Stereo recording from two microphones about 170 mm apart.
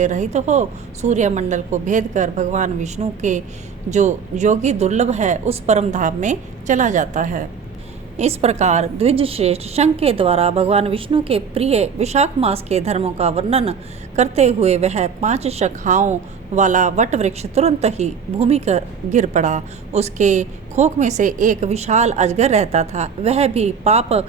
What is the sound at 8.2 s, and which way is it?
A woman's voice, 40° right (ahead or behind).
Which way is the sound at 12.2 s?
40° right (ahead or behind).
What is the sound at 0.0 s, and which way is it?
Speech, 45° right (ahead or behind).